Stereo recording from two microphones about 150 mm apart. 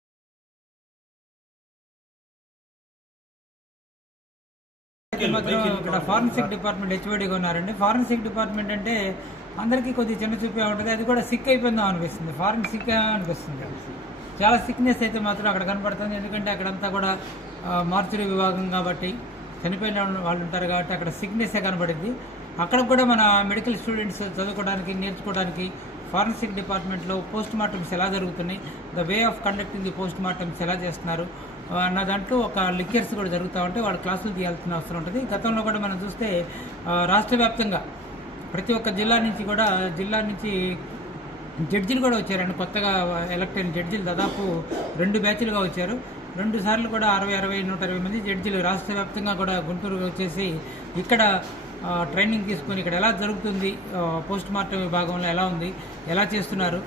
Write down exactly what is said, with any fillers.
ఇక్కడ forensic department హెచ్ఓడిగా ఉన్నారండి. Forensic department అంటే అందరికీ కొద్దిగా చిన్న చూపే ఉంటుంది, అది కూడా సిక్ అయిపోయిందాం అనిపిస్తుంది, ఫారెన్సిక్ అనిపిస్తుంది. చాలా సిక్నెస్ అయితే మాత్రం అక్కడ కనపడుతుంది. ఎందుకంటే అక్కడంతా కూడా మార్చురీ విభాగం కాబట్టి చనిపోయిన వాళ్ళు ఉంటారు కాబట్టి అక్కడ సిక్నెస్సే కనబడింది. అక్కడ కూడా మన మెడికల్ స్టూడెంట్స్ చదువుకోవడానికి నేర్చుకోవడానికి ఫారెన్సిక్ డిపార్ట్మెంట్లో పోస్ట్ మార్టమ్స్ ఎలా జరుగుతున్నాయి, the way of conducting the post mortems ఎలా చేస్తున్నారు అన్న దాంట్లో ఒక లిక్చర్స్ కూడా జరుగుతూ ఉంటే వాళ్ళు క్లాసులు తీయాల్సిన అవసరం ఉంటుంది. గతంలో కూడా మనం చూస్తే రాష్ట్ర వ్యాప్తంగా ప్రతి ఒక్క జిల్లా నుంచి కూడా జిల్లా నుంచి జడ్జిలు కూడా వచ్చారండి. కొత్తగా ఎలక్ట్ అయిన జడ్జిలు దాదాపు రెండు బ్యాచ్లుగా వచ్చారు. రెండు సార్లు కూడా అరవై అరవై నూట ఇరవై మంది జడ్జిలు రాష్ట్ర వ్యాప్తంగా కూడా గుంటూరు వచ్చేసి ఇక్కడ ట్రైనింగ్ తీసుకొని ఇక్కడ ఎలా జరుగుతుంది, పోస్ట్ మార్టం విభాగంలో ఎలా ఉంది, ఎలా చేస్తున్నారు,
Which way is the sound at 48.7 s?
15° left (ahead or behind).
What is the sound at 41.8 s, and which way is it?
Speech, 15° left (ahead or behind).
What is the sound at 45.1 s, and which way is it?
Speech, 15° left (ahead or behind).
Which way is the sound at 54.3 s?
15° left (ahead or behind).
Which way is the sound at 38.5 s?
15° left (ahead or behind).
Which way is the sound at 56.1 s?
40° left (ahead or behind).